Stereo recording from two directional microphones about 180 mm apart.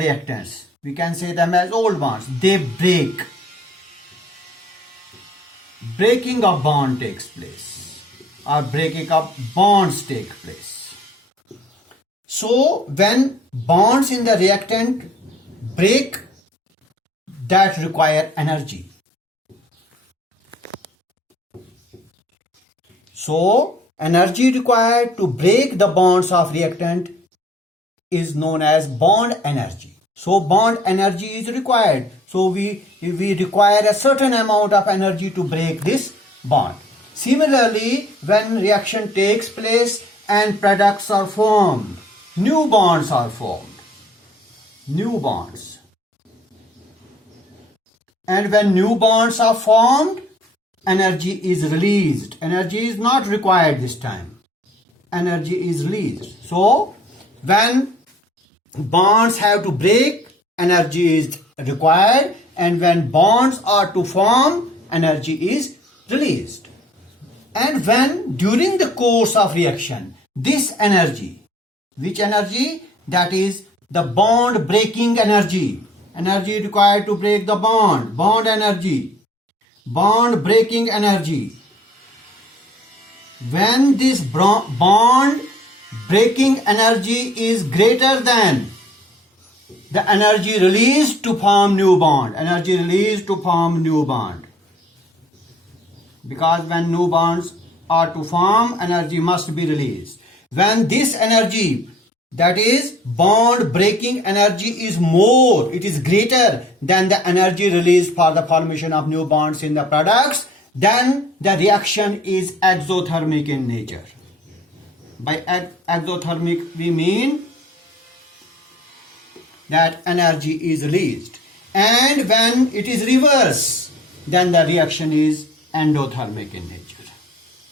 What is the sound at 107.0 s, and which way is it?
Speech, 45° left (ahead or behind).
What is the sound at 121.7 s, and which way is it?
Speech, 40° left (ahead or behind).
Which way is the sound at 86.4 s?
20° left (ahead or behind).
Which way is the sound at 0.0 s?
20° left (ahead or behind).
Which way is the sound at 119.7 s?
50° left (ahead or behind).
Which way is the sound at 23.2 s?
40° left (ahead or behind).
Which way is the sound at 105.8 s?
40° left (ahead or behind).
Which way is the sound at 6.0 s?
35° left (ahead or behind).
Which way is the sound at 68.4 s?
45° left (ahead or behind).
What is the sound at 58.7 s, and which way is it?
Speech, 45° left (ahead or behind).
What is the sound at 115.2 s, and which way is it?
Speech, 40° left (ahead or behind).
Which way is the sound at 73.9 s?
40° left (ahead or behind).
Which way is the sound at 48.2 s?
20° left (ahead or behind).